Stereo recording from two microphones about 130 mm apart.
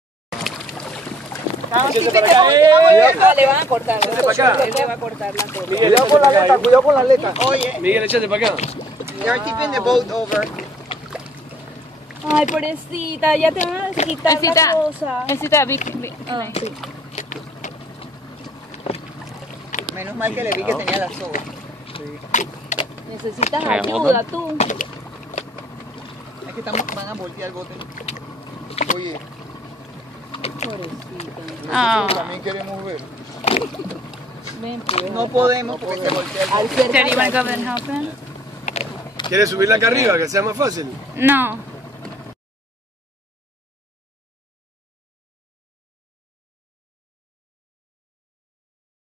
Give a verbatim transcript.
Le van a cortar. Él le va a cortar la tela. Cuidado con la aleta, cuidado con la aleta. Oye. Miguel, échate para acá. They're tipping the boat over. Ay, pobrecita, ya te van a quitar la cosa. Necesita, ah, sí. Menos mal que le vi que tenía la soga. Sí. Necesitas ayuda, tú. Es que estamos, van a voltear el bote. Oye. Pobrecita. Ah. También queremos ver. Ven, pues, no podemos porque no se voltea el bote. Daddy, you want to go over and help him? ¿Quieres subirla acá arriba, que sea más fácil? No.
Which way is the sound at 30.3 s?
45° left (ahead or behind).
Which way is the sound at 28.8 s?
55° left (ahead or behind).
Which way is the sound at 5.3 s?
20° left (ahead or behind).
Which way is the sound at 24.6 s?
70° left (ahead or behind).